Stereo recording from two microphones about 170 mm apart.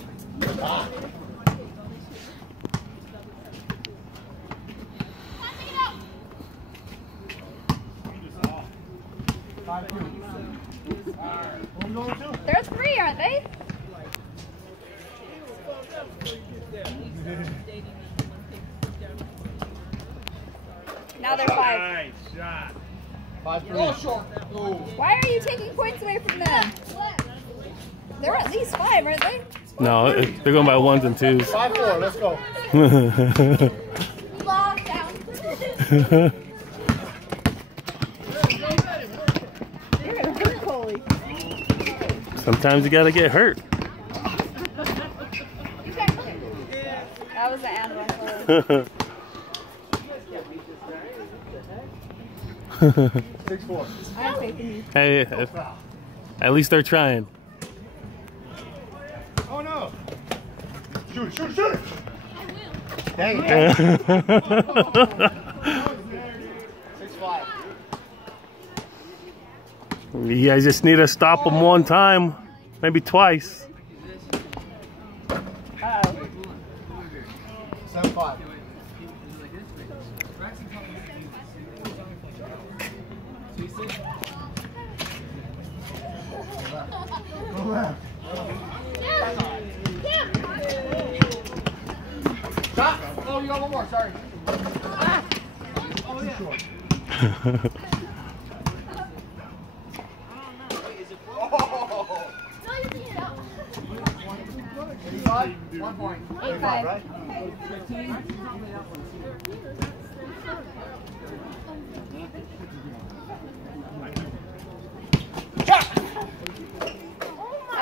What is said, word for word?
There's three, aren't they? Now they're five. Nice shot. Five, three. Why are you taking points away from them? They're at least five, aren't they? No, it, they're going by ones and twos. Five, four, let's go. Lockdown. You're going to hurt Coley. Sometimes you got to get hurt. That was the animal. Six, four. I have faith in you. Hey, at least they're trying. Oh no! Shoot, shoot, shoot! I will. Dang it. Six, five. You guys just need to stop them one time, maybe twice. Uh-oh. Seven, five. Go left. Stop! Oh, you got one more, sorry. Ah. Oh, yeah. Oh. No, you can get out. Five, one point. Eight, five, right? fifteen.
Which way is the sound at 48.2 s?
10° left (ahead or behind).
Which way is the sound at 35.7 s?
40° left (ahead or behind).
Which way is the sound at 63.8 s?
Centre (ahead or behind).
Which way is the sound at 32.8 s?
40° left (ahead or behind).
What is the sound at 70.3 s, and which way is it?
Speech, 20° left (ahead or behind).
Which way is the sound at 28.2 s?
40° left (ahead or behind).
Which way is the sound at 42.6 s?
25° left (ahead or behind).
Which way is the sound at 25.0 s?
50° left (ahead or behind).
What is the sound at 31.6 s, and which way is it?
Speech, 10° left (ahead or behind).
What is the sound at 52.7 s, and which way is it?
Speech, 30° left (ahead or behind).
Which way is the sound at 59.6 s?
5° left (ahead or behind).